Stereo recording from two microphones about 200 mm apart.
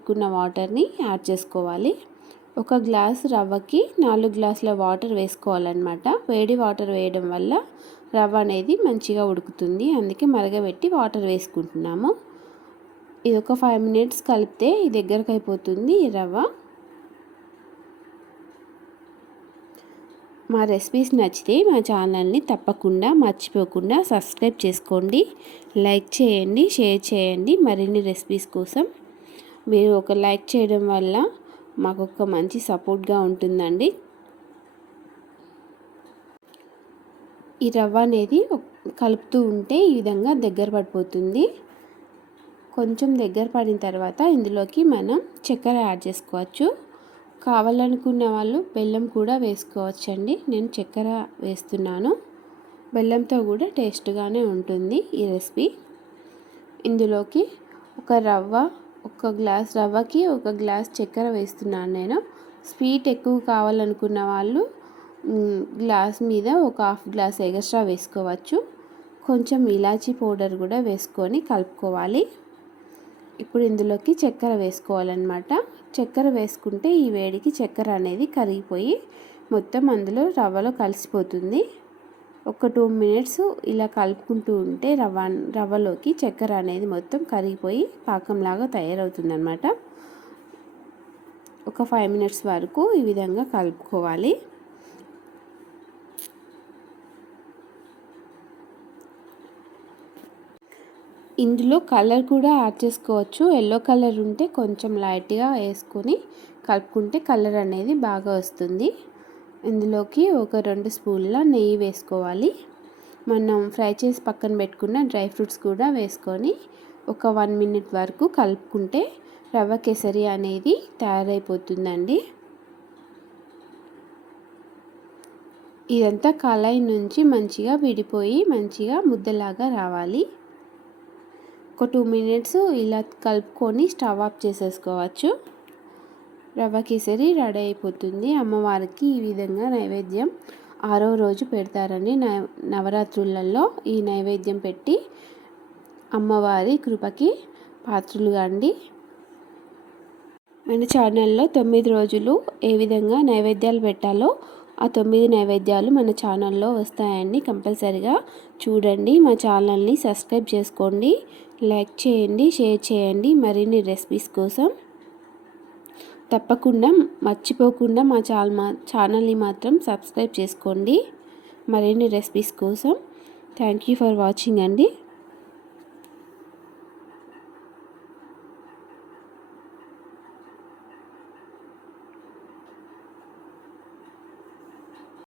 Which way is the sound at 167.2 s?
30° right (ahead or behind).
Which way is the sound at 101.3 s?
30° right (ahead or behind).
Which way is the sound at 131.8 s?
30° right (ahead or behind).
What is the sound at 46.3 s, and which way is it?
Speech, 30° right (ahead or behind).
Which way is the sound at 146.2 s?
20° right (ahead or behind).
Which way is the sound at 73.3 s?
25° right (ahead or behind).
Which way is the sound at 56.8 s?
25° right (ahead or behind).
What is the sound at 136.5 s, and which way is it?
A woman's voice, 35° right (ahead or behind).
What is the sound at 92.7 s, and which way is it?
A woman's voice, 25° right (ahead or behind).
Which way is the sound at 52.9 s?
40° right (ahead or behind).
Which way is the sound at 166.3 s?
35° right (ahead or behind).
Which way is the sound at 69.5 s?
25° right (ahead or behind).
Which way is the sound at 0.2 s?
30° right (ahead or behind).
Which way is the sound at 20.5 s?
40° right (ahead or behind).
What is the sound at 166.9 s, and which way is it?
A woman's voice, 20° right (ahead or behind).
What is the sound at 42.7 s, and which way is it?
A woman's voice, 25° right (ahead or behind).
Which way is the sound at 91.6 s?
25° right (ahead or behind).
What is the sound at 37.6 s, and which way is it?
A woman's voice, 30° right (ahead or behind).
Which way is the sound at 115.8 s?
20° right (ahead or behind).